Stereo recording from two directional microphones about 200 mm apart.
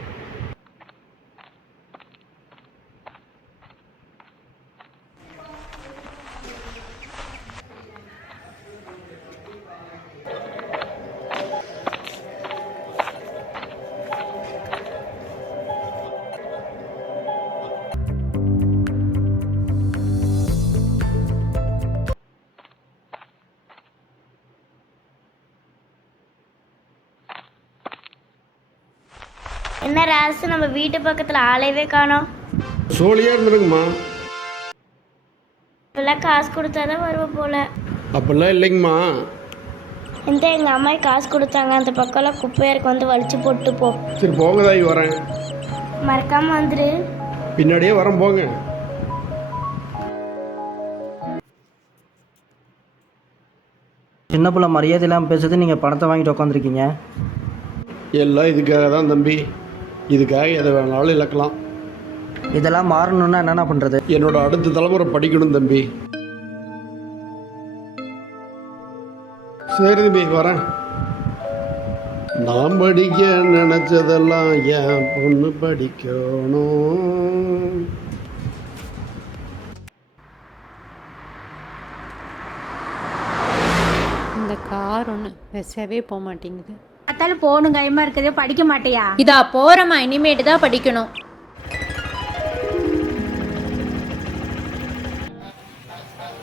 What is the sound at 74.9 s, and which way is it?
Speech, centre (ahead or behind).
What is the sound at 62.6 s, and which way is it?
A man's voice, 20° right (ahead or behind).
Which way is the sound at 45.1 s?
Centre (ahead or behind).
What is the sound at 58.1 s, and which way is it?
A man's voice, 30° right (ahead or behind).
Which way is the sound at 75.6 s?
20° right (ahead or behind).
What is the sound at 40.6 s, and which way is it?
A woman's voice, 25° right (ahead or behind).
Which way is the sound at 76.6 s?
15° right (ahead or behind).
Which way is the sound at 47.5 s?
35° right (ahead or behind).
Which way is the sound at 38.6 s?
35° right (ahead or behind).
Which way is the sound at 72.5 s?
25° right (ahead or behind).